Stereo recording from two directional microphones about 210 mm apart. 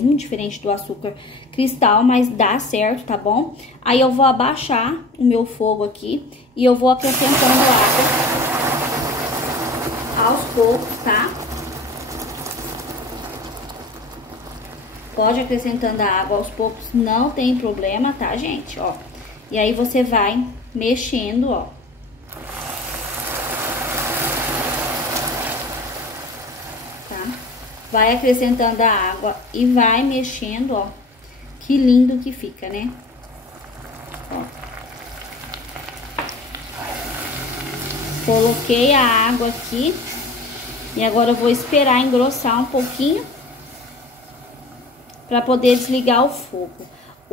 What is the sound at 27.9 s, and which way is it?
A woman's voice, 40° left (ahead or behind).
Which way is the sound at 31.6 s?
40° left (ahead or behind).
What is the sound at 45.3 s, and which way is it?
A woman's voice, 30° left (ahead or behind).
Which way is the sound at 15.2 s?
40° left (ahead or behind).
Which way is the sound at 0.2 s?
35° left (ahead or behind).